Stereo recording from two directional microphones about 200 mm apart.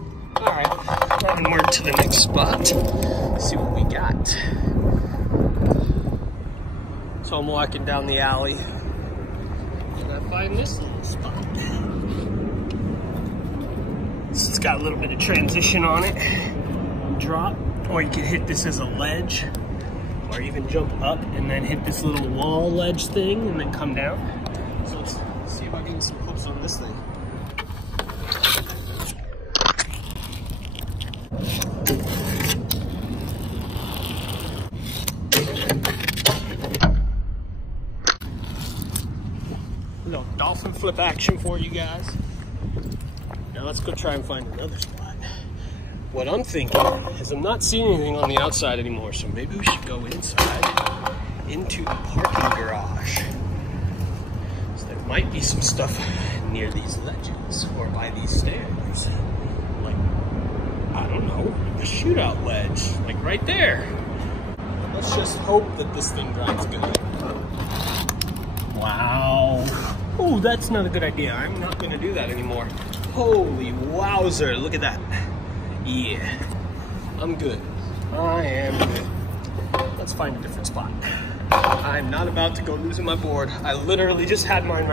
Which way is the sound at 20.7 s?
Centre (ahead or behind).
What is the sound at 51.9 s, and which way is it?
Speech, 5° right (ahead or behind).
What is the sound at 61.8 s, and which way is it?
Speech, 10° left (ahead or behind).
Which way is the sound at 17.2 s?
10° right (ahead or behind).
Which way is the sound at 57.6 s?
15° left (ahead or behind).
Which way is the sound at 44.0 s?
10° left (ahead or behind).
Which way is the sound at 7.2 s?
10° left (ahead or behind).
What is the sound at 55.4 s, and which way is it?
Speech, 50° left (ahead or behind).